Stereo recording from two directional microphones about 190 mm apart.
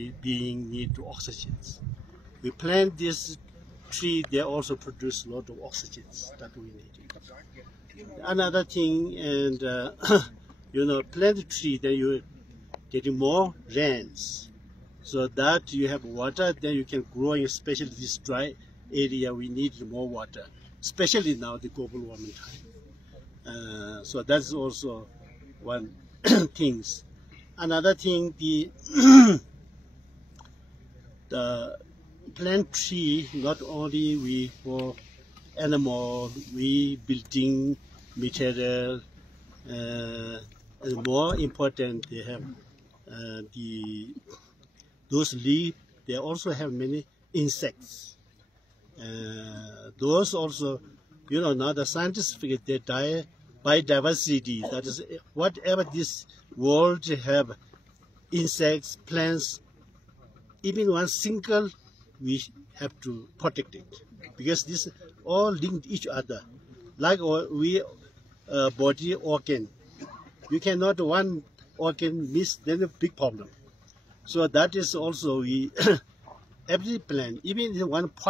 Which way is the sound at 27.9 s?
20° right (ahead or behind).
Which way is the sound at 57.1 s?
Centre (ahead or behind).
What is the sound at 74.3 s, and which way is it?
Speech, 5° left (ahead or behind).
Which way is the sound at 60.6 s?
Centre (ahead or behind).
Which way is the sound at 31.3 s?
5° left (ahead or behind).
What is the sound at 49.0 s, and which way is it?
Speech, centre (ahead or behind).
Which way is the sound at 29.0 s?
Centre (ahead or behind).